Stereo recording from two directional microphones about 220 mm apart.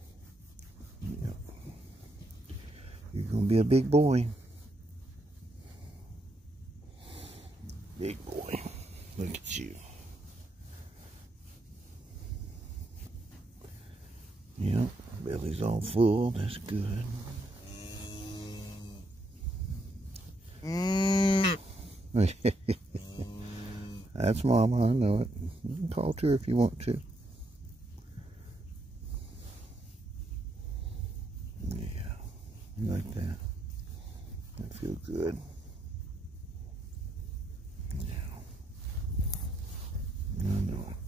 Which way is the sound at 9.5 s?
35° right (ahead or behind).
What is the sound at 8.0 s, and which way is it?
Oink, 30° right (ahead or behind).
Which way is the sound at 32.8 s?
15° right (ahead or behind).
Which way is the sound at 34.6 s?
25° right (ahead or behind).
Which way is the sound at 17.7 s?
20° left (ahead or behind).